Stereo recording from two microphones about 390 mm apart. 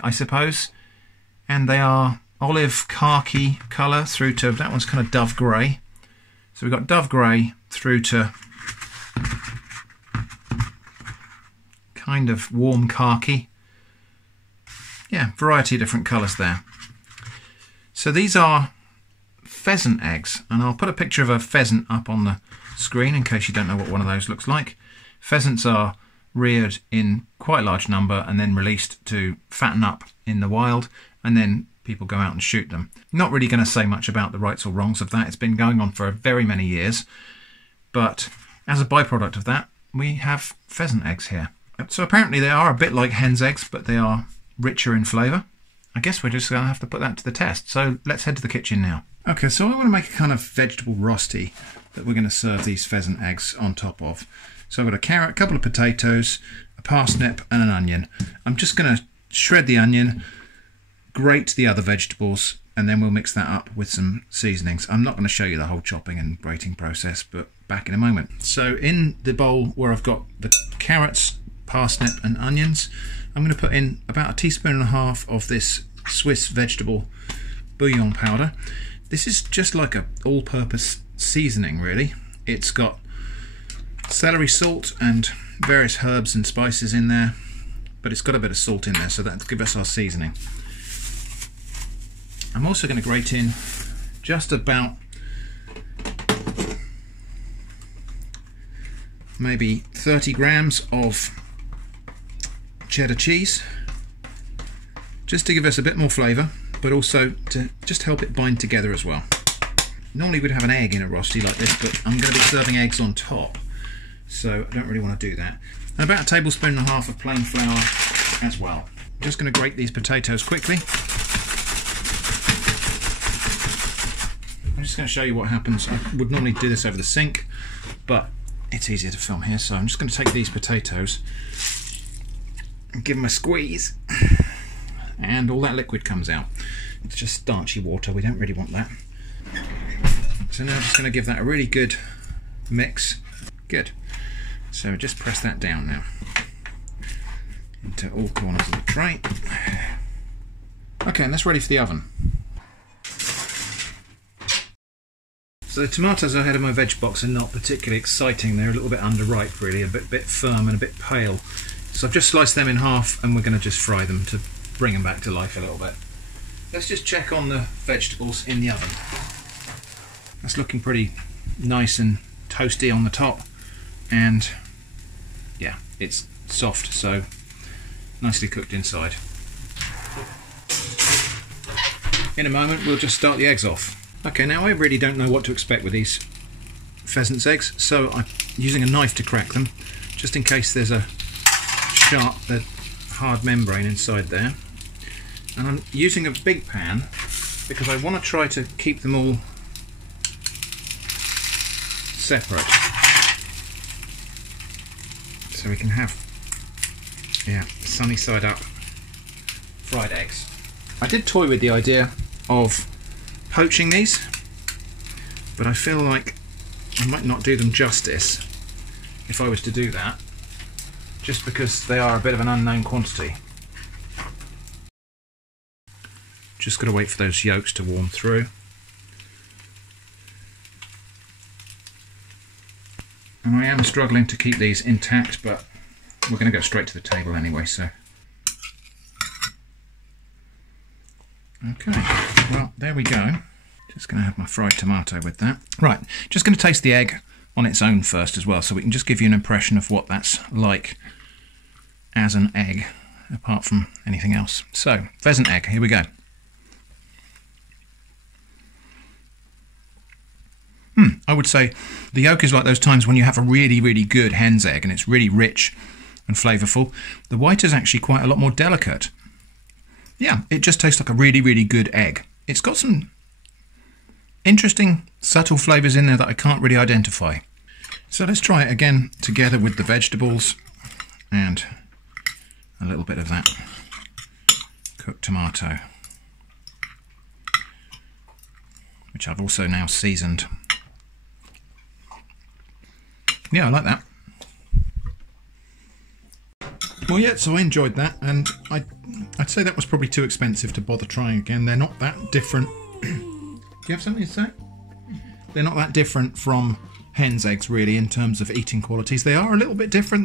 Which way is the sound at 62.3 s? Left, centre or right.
Right.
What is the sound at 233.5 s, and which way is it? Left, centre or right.
Speech, right.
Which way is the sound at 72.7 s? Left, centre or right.
Right.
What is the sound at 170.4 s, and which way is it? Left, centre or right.
Speech, centre.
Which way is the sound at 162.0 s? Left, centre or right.
Right.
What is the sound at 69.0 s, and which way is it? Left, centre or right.
Speech, centre.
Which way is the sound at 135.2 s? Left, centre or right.
Centre.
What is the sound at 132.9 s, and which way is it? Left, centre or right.
Cutlery, right.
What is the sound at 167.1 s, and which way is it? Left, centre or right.
Speech, right.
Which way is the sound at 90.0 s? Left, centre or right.
Right.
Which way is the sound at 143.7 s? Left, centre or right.
Centre.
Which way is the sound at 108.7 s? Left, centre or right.
Right.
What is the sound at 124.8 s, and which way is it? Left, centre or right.
Speech, centre.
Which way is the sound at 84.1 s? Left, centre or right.
Right.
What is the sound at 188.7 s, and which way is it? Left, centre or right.
Speech, right.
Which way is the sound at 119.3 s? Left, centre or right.
Right.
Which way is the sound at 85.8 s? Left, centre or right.
Right.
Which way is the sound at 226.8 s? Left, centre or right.
Right.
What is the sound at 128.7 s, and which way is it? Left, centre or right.
Speech, centre.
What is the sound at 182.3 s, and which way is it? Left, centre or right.
Speech, centre.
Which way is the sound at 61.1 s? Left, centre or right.
Right.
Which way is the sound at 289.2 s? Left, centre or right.
Right.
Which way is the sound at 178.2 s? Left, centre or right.
Right.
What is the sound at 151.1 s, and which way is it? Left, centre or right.
Speech, centre.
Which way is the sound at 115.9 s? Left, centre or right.
Right.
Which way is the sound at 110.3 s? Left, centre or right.
Right.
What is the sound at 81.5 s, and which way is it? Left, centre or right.
Speech, right.